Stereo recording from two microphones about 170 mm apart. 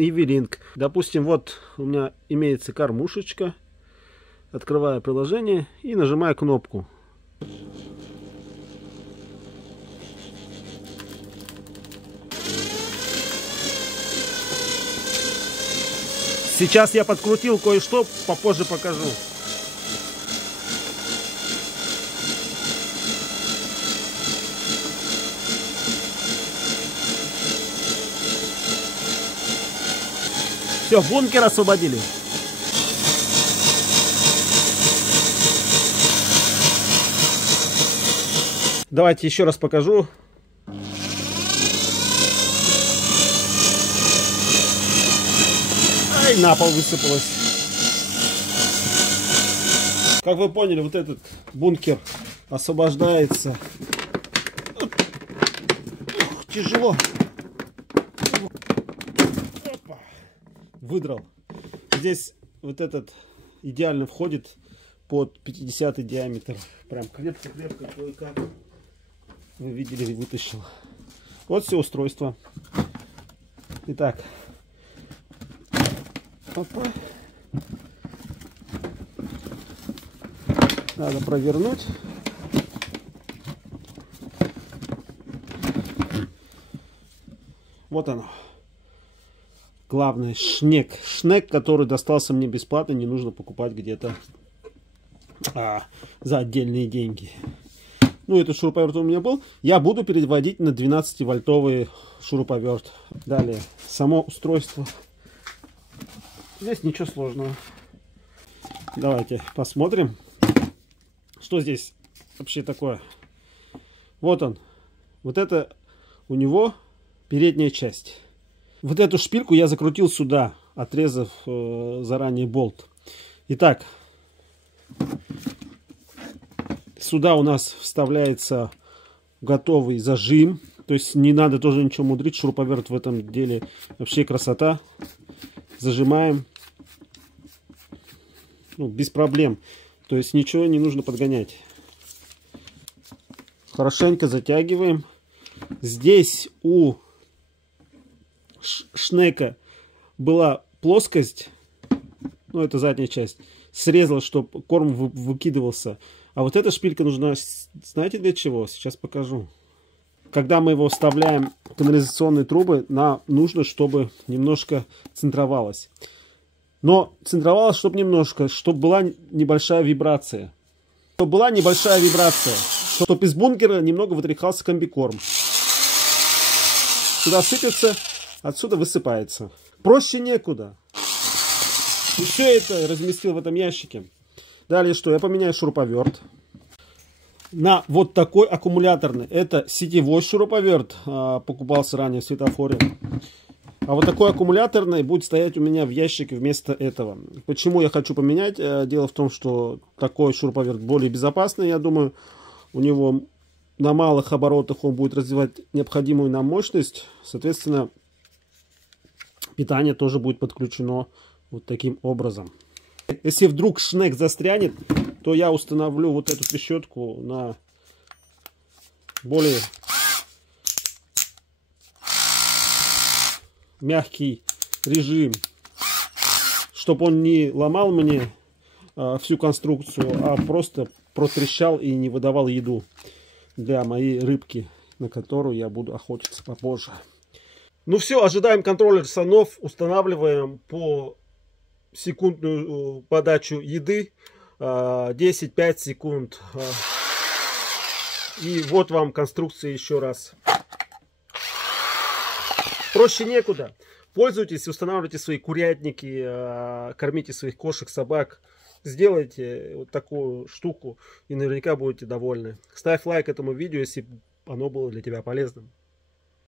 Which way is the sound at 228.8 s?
35° right (ahead or behind).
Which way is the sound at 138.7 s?
45° right (ahead or behind).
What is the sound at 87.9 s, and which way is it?
A man's voice, 40° right (ahead or behind).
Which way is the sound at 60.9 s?
35° right (ahead or behind).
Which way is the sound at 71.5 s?
40° right (ahead or behind).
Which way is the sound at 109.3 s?
40° right (ahead or behind).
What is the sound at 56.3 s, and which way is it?
Chopping, 50° right (ahead or behind).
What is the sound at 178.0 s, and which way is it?
Bleat, 10° right (ahead or behind).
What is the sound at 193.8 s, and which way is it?
Speech, 30° right (ahead or behind).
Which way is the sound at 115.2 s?
30° right (ahead or behind).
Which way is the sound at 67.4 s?
50° right (ahead or behind).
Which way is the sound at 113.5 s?
35° right (ahead or behind).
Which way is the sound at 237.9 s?
5° left (ahead or behind).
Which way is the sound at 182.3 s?
40° right (ahead or behind).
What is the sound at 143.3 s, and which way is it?
Speech, 25° right (ahead or behind).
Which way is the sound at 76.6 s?
45° right (ahead or behind).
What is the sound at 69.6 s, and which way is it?
Speech, 55° right (ahead or behind).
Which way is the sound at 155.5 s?
35° right (ahead or behind).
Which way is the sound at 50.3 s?
50° right (ahead or behind).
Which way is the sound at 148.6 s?
40° right (ahead or behind).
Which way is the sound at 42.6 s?
40° right (ahead or behind).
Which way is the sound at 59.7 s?
50° right (ahead or behind).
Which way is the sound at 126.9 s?
35° right (ahead or behind).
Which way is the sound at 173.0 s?
30° right (ahead or behind).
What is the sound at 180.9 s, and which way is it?
Drill, 30° right (ahead or behind).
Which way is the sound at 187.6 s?
35° right (ahead or behind).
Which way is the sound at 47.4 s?
60° right (ahead or behind).